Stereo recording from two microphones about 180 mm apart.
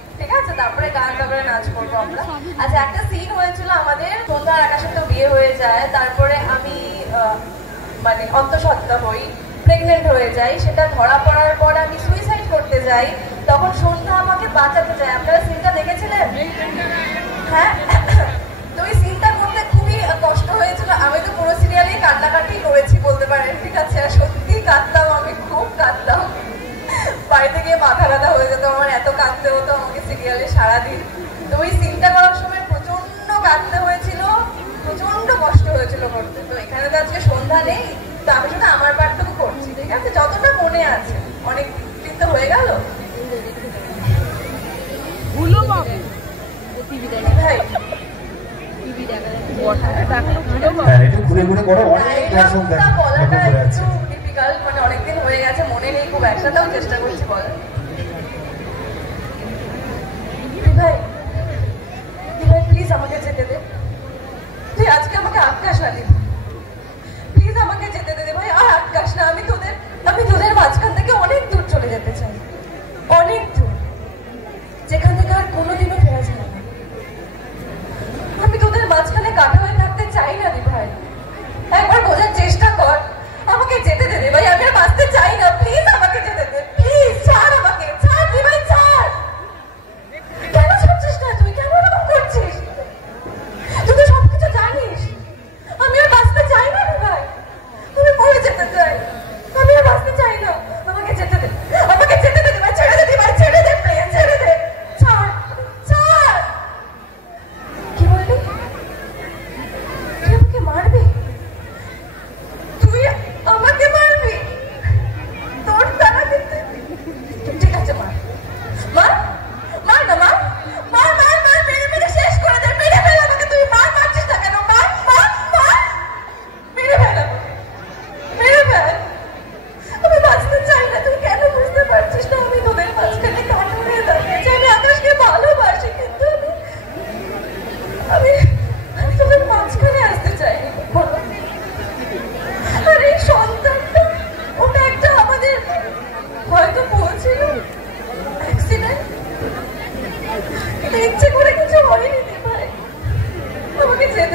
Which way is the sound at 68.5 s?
50° left (ahead or behind).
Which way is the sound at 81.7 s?
50° left (ahead or behind).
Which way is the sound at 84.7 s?
45° left (ahead or behind).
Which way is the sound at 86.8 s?
45° left (ahead or behind).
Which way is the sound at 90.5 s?
45° left (ahead or behind).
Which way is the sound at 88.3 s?
50° left (ahead or behind).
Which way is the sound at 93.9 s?
45° left (ahead or behind).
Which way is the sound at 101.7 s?
50° left (ahead or behind).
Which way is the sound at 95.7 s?
50° left (ahead or behind).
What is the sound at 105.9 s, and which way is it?
Music, 50° left (ahead or behind).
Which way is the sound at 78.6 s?
50° left (ahead or behind).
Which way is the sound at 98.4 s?
45° left (ahead or behind).